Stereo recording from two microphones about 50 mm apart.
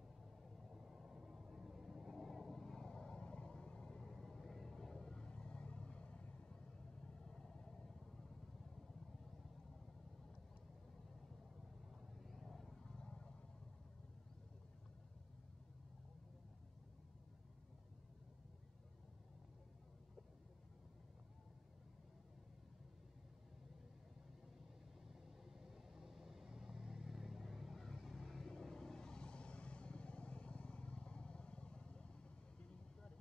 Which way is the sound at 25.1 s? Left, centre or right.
Centre.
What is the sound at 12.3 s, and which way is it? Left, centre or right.
Vehicle, centre.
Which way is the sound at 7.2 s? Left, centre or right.
Centre.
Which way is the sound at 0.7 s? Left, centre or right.
Centre.